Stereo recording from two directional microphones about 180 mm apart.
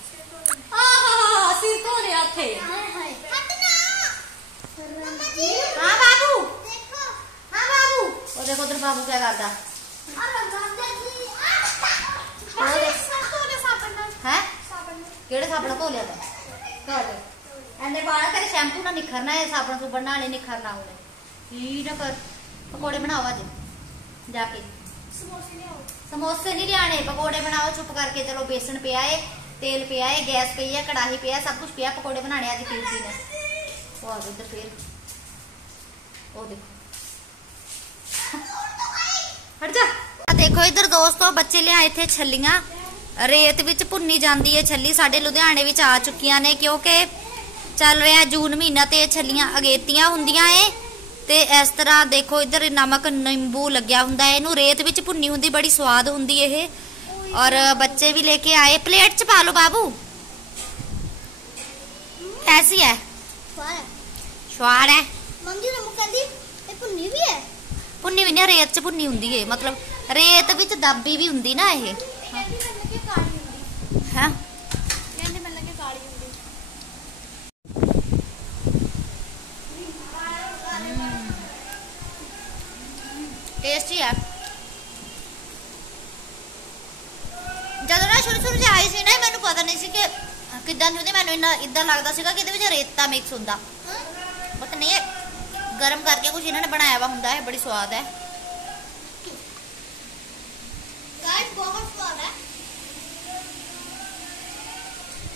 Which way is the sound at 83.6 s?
Centre (ahead or behind).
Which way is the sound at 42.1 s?
10° left (ahead or behind).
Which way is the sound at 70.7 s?
20° left (ahead or behind).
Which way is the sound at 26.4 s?
Centre (ahead or behind).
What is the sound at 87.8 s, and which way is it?
A woman's voice, 5° left (ahead or behind).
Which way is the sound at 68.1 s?
5° left (ahead or behind).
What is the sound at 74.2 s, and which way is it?
Speech, 10° left (ahead or behind).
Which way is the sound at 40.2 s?
15° left (ahead or behind).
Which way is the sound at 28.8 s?
5° left (ahead or behind).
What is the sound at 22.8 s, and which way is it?
A woman's voice, centre (ahead or behind).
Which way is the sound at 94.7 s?
5° left (ahead or behind).